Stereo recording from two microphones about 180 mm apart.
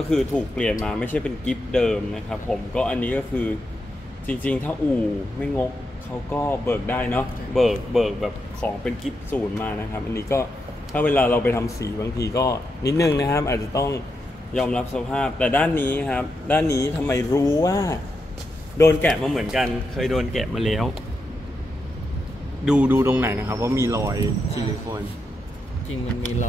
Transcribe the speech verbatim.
ก็คือถูกเปลี่ยนมาไม่ใช่เป็นกิฟต์เดิมนะครับผมก็อันนี้ก็คือจริงๆถ้าอู่ไม่งกเขาก็เบิกได้เนาะเบิกเบิกแบบของเป็นกิฟต์ศูนย์มานะครับอันนี้ก็ถ้าเวลาเราไปทำสีบางทีก็นิดนึงนะครับอาจจะต้องยอมรับสภาพแต่ด้านนี้ครับด้านนี้ทำไมรู้ว่าโดนแกะมาเหมือนกันเคยโดนแกะมาแล้วดูดูตรงไหนนะครับว่ามีรอยซิลิโคนจริงมันมีร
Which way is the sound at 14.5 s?
5° left (ahead or behind).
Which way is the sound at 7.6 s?
Centre (ahead or behind).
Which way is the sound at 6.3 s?
10° left (ahead or behind).